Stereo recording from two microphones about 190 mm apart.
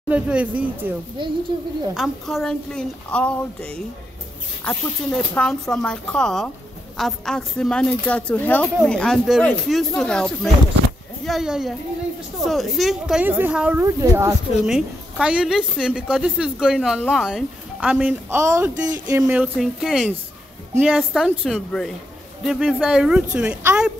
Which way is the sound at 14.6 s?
5° right (ahead or behind).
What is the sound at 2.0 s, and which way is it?
Speech, centre (ahead or behind).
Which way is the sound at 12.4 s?
Centre (ahead or behind).